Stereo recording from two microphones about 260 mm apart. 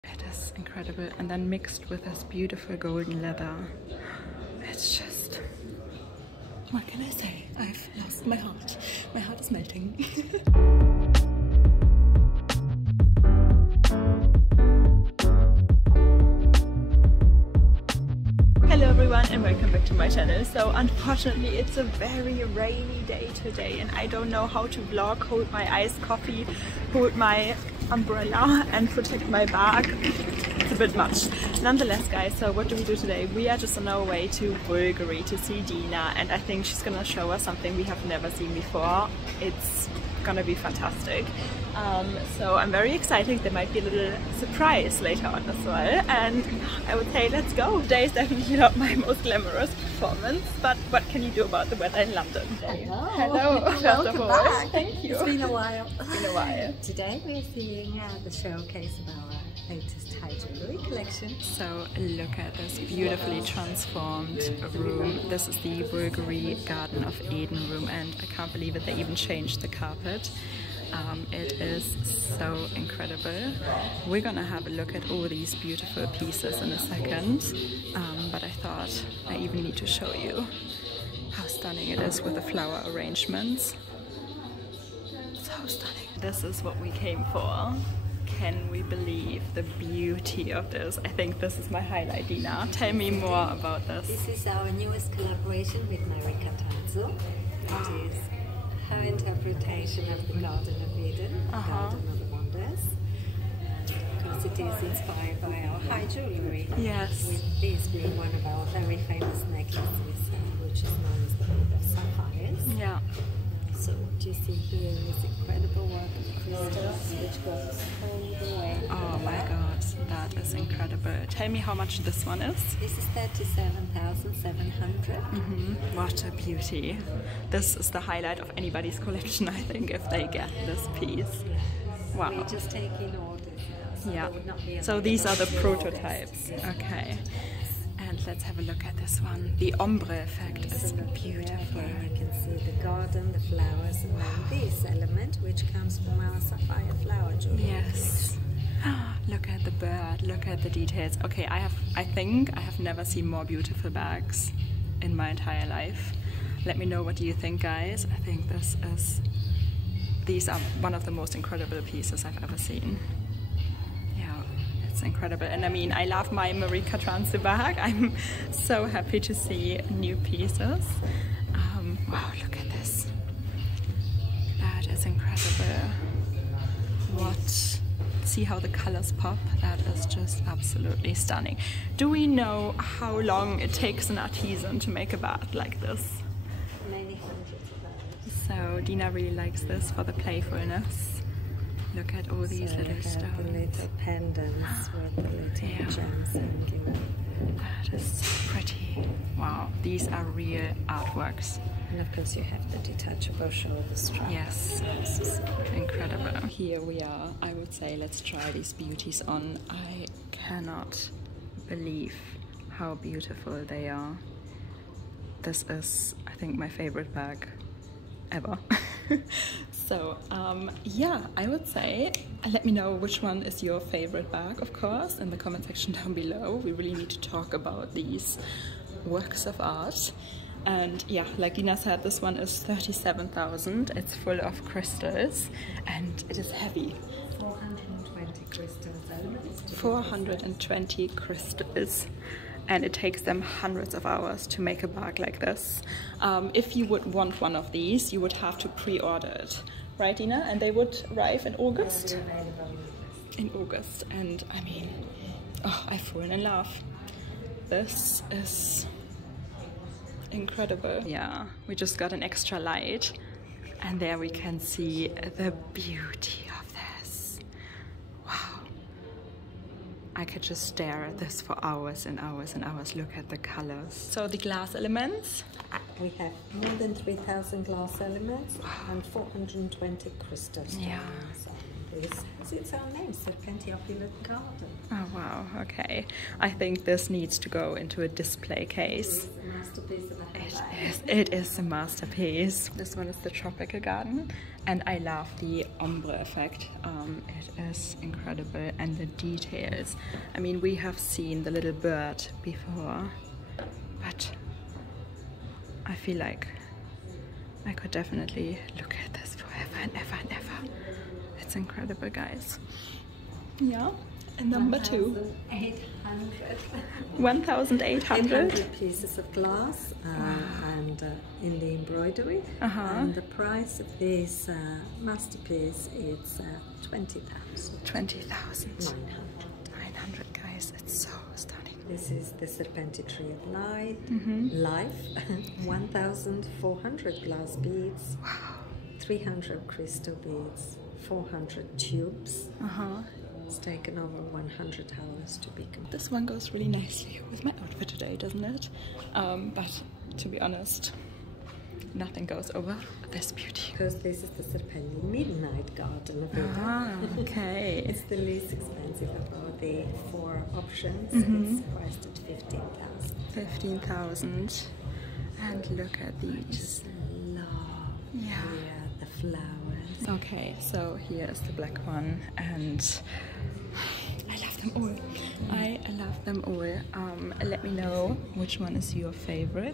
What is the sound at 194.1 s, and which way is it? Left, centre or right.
Speech, right.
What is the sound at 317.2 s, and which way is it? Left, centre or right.
A woman's voice, centre.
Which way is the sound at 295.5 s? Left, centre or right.
Right.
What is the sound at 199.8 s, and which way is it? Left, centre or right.
A woman's voice, centre.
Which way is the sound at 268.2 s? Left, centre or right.
Centre.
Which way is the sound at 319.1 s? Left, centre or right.
Left.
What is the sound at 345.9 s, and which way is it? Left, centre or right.
A woman's voice, right.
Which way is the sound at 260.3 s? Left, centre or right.
Right.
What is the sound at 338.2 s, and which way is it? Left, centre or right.
A woman's voice, centre.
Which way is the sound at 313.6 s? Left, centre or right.
Right.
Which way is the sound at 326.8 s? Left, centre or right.
Left.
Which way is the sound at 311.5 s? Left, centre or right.
Centre.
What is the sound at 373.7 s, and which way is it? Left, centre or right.
Music, centre.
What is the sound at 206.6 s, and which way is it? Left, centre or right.
A woman's voice, right.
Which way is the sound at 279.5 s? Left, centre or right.
Left.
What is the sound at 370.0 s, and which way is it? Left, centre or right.
Speech, right.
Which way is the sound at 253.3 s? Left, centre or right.
Right.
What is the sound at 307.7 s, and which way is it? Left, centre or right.
A woman's voice, centre.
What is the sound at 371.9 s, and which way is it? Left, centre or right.
Speech, centre.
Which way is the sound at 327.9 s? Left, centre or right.
Centre.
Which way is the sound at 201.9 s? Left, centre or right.
Right.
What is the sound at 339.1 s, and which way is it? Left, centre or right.
A woman's voice, left.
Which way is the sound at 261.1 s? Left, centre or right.
Centre.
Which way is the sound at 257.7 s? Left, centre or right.
Right.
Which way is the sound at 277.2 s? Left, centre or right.
Left.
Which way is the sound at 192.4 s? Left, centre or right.
Right.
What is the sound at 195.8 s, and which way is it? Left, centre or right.
Speech, right.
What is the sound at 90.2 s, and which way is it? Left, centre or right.
Speech, centre.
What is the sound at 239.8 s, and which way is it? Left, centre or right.
A woman's voice, right.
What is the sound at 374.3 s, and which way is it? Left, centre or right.
Speech, right.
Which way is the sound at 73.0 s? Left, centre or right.
Centre.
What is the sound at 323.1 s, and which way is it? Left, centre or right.
Speech, left.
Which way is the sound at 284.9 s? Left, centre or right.
Centre.